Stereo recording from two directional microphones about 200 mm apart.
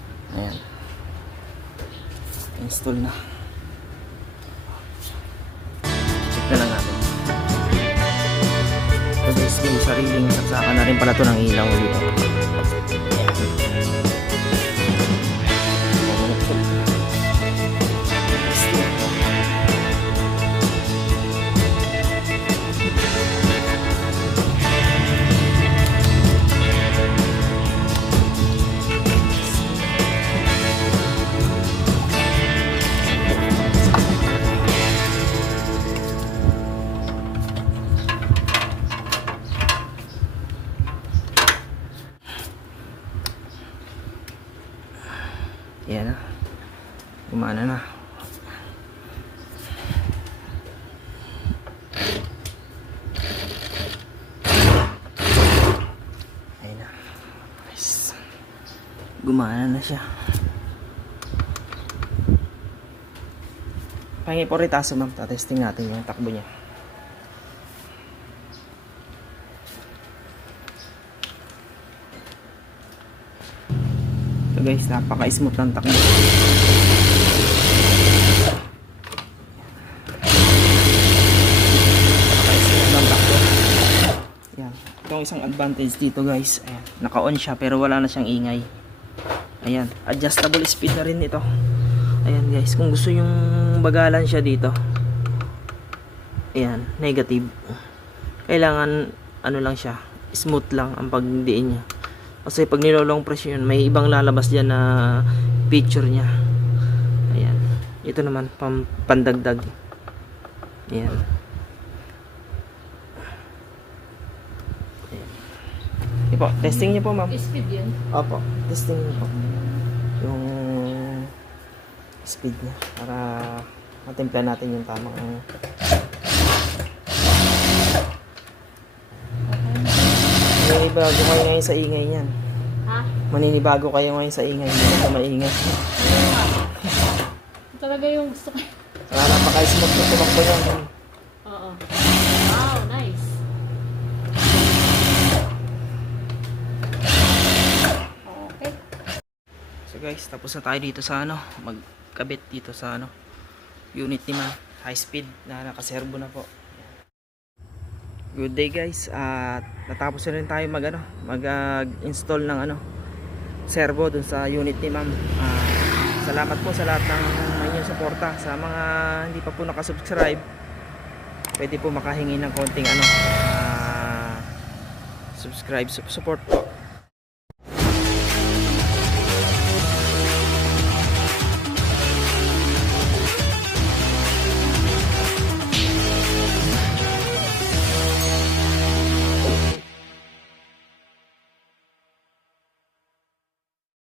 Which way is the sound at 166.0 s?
20° right (ahead or behind).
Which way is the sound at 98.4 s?
5° left (ahead or behind).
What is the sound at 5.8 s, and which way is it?
Music, centre (ahead or behind).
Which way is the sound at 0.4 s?
20° right (ahead or behind).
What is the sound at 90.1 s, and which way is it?
Speech, 20° left (ahead or behind).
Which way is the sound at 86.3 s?
5° right (ahead or behind).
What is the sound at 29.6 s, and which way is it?
Music, centre (ahead or behind).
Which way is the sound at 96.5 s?
5° left (ahead or behind).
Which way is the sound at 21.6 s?
Centre (ahead or behind).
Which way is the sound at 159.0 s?
5° right (ahead or behind).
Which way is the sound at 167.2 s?
20° right (ahead or behind).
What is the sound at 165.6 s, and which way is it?
Vehicle, 40° right (ahead or behind).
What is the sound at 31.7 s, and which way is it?
Music, centre (ahead or behind).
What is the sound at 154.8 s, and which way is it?
Speech, 5° right (ahead or behind).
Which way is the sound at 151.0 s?
5° right (ahead or behind).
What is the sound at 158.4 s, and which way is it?
Speech, 5° right (ahead or behind).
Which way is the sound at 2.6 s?
25° right (ahead or behind).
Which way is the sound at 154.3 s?
20° right (ahead or behind).